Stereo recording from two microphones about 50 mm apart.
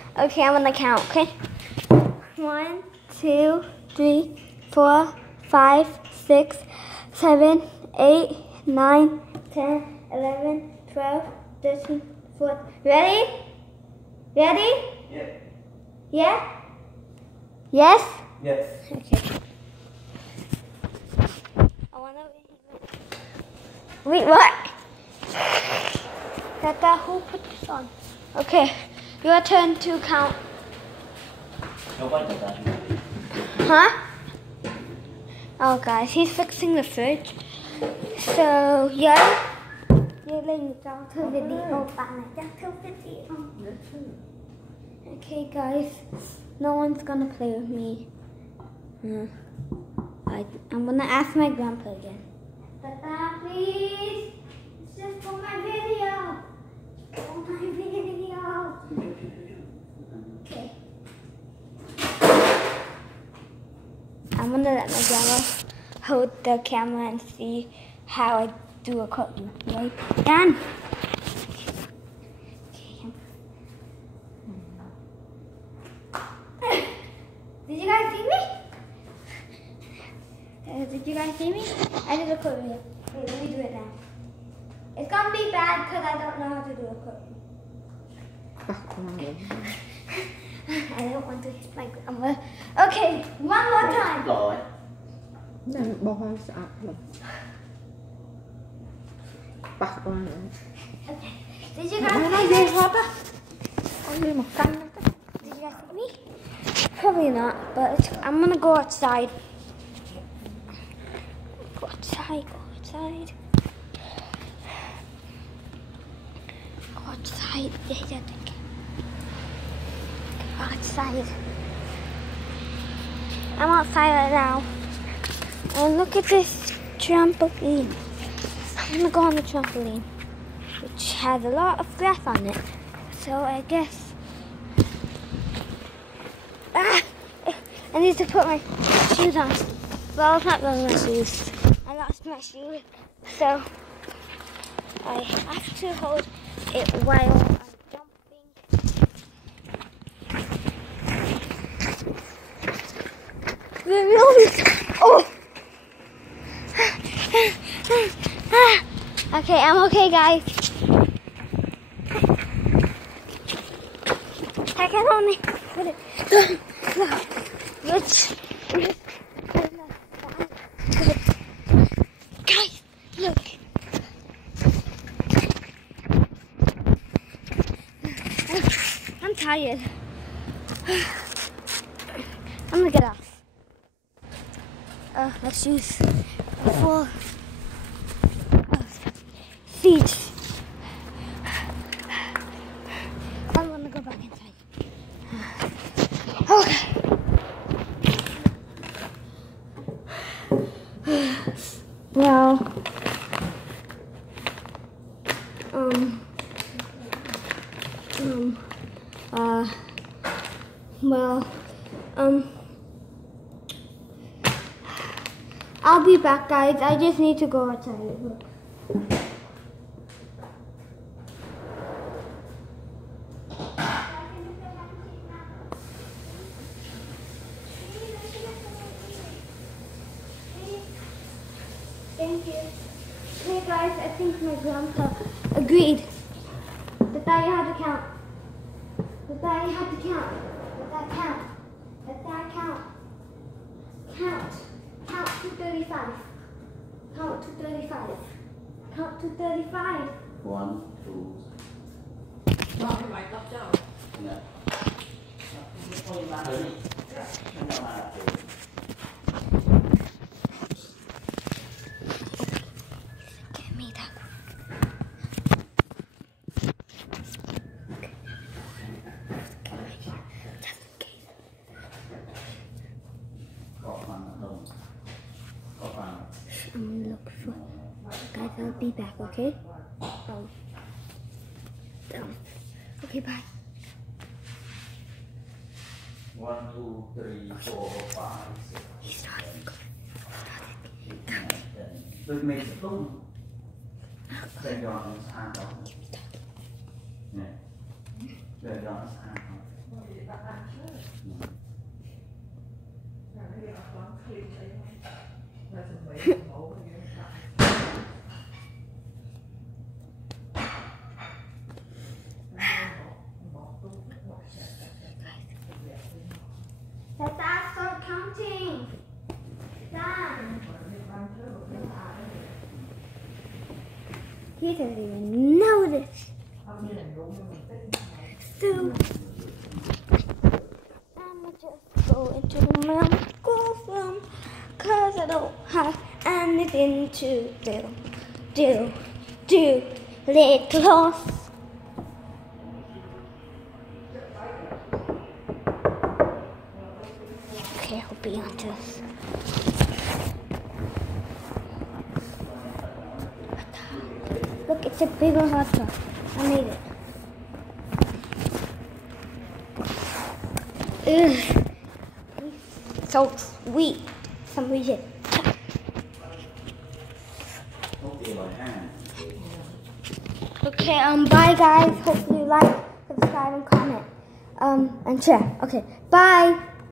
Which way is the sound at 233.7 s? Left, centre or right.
Centre.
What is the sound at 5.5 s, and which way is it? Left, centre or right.
A woman's voice, right.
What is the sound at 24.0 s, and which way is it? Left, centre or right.
Speech, left.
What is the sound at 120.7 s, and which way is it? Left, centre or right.
Speech, left.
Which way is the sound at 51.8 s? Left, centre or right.
Right.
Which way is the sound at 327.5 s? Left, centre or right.
Left.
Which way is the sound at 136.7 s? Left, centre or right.
Left.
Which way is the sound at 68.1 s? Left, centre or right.
Left.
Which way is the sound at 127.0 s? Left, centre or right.
Centre.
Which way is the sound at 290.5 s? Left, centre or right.
Left.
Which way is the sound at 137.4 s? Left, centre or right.
Left.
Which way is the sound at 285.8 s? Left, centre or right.
Centre.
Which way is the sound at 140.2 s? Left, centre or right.
Left.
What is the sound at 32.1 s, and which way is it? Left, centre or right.
Child singing, centre.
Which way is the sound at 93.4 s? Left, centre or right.
Centre.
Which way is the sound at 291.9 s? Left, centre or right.
Right.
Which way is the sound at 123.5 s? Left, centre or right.
Left.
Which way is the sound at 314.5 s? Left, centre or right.
Left.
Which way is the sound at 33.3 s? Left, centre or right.
Left.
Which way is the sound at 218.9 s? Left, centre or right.
Right.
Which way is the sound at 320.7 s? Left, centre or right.
Left.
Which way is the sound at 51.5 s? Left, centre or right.
Centre.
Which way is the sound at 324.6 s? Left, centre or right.
Left.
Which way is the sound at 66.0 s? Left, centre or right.
Left.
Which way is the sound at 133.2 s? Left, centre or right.
Centre.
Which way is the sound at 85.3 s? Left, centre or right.
Centre.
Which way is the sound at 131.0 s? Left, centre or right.
Centre.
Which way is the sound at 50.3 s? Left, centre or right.
Centre.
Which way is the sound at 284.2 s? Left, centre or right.
Centre.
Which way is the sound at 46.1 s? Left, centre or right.
Right.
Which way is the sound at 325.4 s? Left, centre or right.
Left.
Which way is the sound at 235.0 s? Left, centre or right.
Right.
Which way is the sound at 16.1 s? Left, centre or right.
Right.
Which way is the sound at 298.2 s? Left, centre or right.
Right.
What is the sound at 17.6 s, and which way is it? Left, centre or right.
A child's voice, right.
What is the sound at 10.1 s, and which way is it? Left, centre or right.
A woman's voice, right.